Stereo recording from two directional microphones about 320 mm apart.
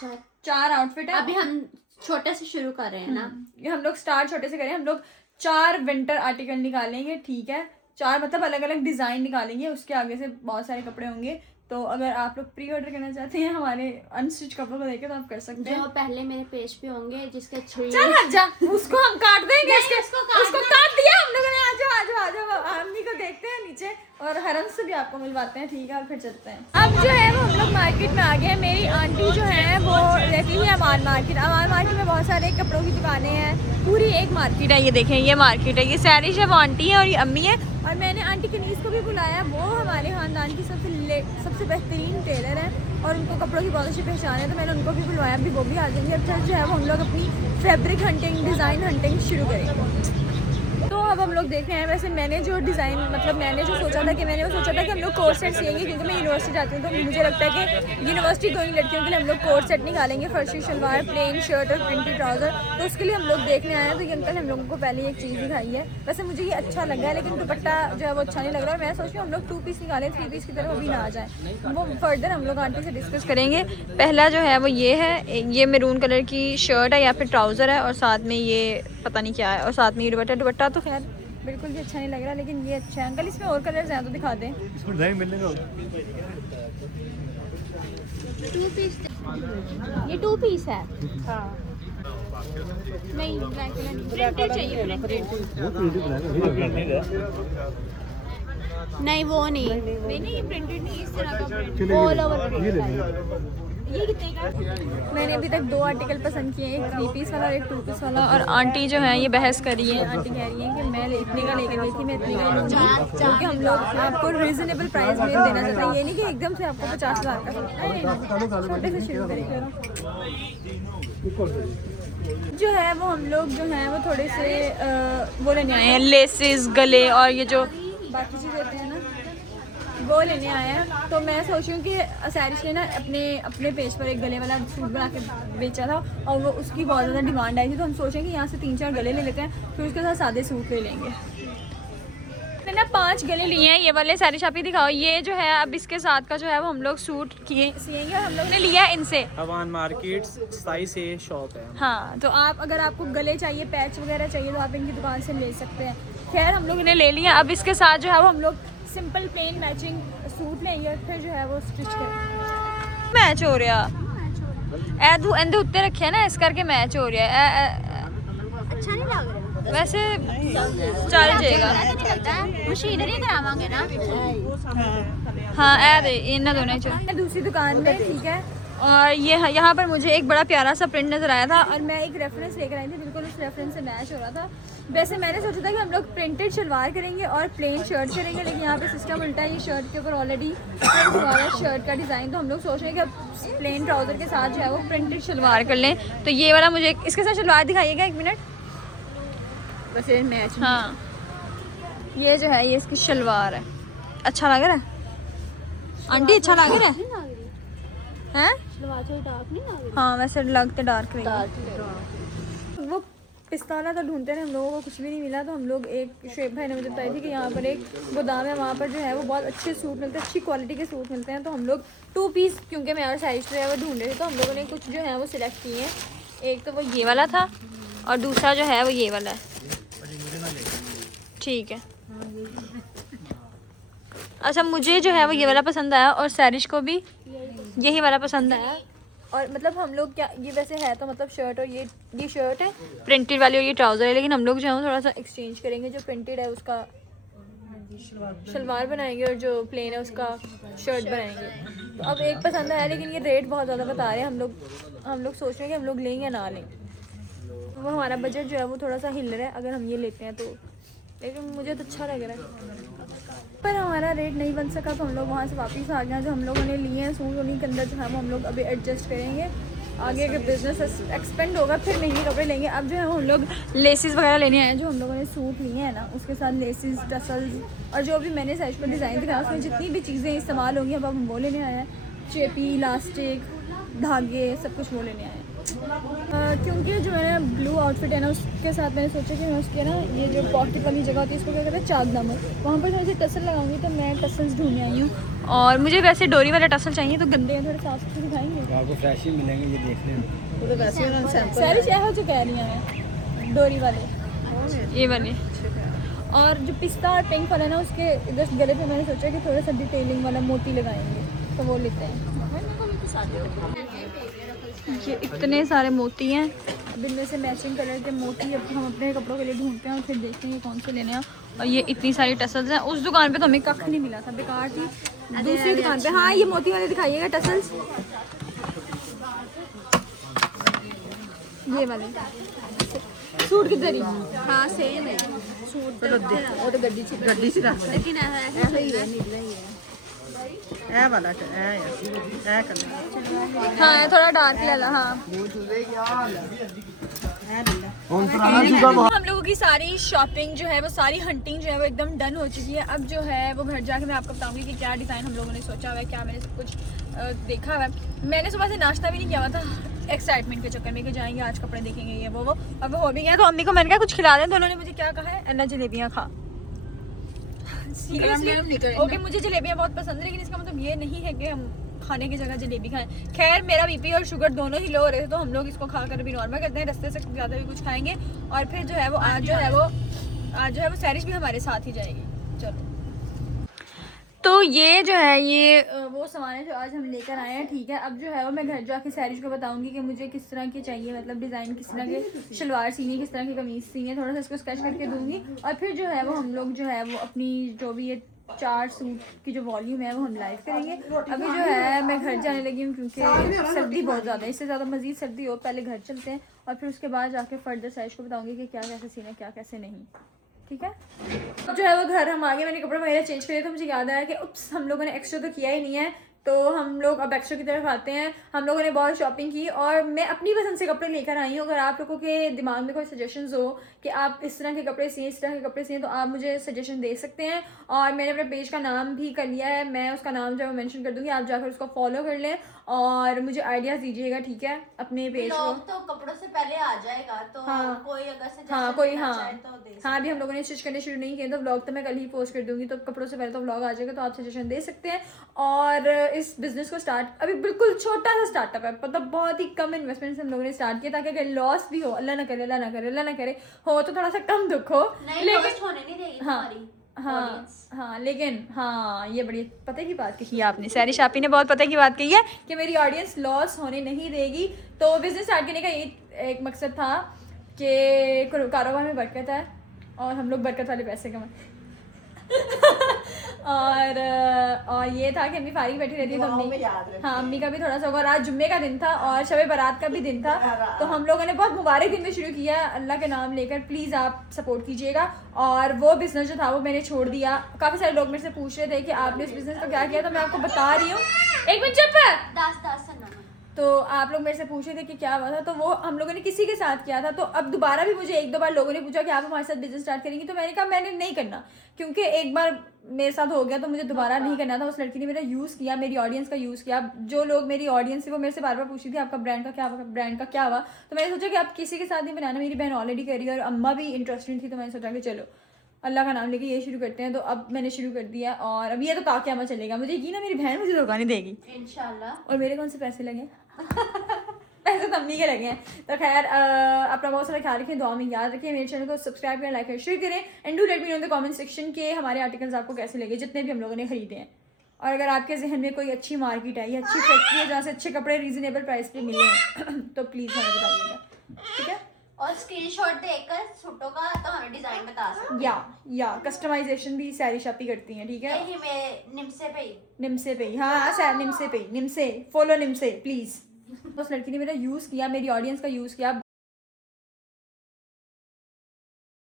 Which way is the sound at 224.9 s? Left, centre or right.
Centre.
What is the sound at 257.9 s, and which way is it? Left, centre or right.
A woman's voice, centre.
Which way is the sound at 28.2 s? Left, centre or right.
Centre.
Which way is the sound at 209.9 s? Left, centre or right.
Centre.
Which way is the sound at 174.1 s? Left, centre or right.
Centre.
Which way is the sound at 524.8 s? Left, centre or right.
Centre.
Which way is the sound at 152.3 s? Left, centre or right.
Centre.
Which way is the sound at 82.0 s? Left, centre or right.
Centre.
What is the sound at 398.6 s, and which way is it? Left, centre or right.
A woman's voice, centre.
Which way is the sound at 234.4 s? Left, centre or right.
Centre.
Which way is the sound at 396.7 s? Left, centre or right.
Centre.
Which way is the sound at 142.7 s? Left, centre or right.
Centre.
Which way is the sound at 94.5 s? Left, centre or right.
Right.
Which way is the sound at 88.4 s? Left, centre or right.
Left.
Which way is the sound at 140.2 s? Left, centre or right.
Centre.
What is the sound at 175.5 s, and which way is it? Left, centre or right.
A woman's voice, centre.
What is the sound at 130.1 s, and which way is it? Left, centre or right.
A woman's voice, centre.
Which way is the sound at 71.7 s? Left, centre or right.
Centre.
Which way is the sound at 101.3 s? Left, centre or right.
Centre.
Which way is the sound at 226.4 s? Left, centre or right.
Centre.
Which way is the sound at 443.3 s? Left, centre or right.
Centre.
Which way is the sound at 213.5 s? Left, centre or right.
Centre.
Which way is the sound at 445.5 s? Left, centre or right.
Centre.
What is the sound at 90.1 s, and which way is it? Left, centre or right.
A woman's voice, centre.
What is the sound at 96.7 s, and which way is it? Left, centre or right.
Speech, left.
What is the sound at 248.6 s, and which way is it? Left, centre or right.
A woman's voice, centre.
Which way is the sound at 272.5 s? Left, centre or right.
Centre.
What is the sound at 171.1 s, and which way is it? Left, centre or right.
A woman's voice, centre.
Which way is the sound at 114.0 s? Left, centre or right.
Centre.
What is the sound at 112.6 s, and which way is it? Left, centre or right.
Speech, left.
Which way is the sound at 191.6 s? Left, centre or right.
Centre.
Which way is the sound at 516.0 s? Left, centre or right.
Centre.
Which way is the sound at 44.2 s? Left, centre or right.
Centre.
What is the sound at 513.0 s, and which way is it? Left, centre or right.
A woman's voice, centre.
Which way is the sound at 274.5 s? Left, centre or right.
Right.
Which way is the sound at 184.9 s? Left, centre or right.
Centre.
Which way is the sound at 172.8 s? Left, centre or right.
Centre.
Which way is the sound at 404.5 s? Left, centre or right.
Centre.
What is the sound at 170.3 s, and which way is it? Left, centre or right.
Speech, left.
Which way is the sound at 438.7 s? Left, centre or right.
Centre.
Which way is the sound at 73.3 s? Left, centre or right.
Centre.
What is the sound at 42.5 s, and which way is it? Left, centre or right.
A woman's voice, centre.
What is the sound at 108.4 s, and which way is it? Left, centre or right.
Speech, centre.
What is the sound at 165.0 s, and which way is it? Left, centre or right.
A woman's voice, centre.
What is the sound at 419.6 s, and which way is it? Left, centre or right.
A woman's voice, centre.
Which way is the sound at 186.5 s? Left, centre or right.
Centre.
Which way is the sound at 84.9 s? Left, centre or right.
Right.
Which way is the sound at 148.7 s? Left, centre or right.
Centre.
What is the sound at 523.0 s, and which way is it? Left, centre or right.
A woman's voice, centre.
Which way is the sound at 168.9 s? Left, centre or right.
Centre.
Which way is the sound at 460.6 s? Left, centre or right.
Centre.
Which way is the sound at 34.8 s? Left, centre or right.
Centre.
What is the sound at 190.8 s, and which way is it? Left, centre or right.
A woman's voice, centre.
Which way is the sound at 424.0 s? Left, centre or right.
Centre.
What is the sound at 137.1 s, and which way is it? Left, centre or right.
Speech, centre.